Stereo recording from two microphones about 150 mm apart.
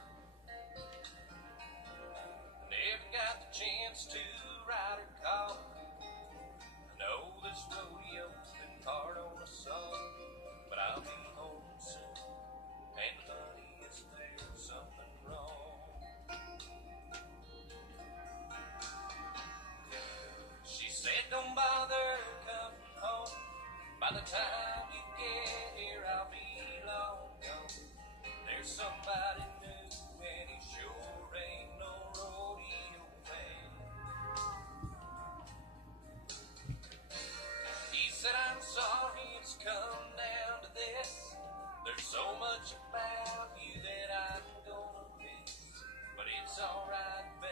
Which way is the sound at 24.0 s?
40° right (ahead or behind).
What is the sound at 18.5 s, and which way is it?
Music, 35° right (ahead or behind).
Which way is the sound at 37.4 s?
35° right (ahead or behind).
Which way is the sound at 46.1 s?
40° right (ahead or behind).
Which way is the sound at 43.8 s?
40° right (ahead or behind).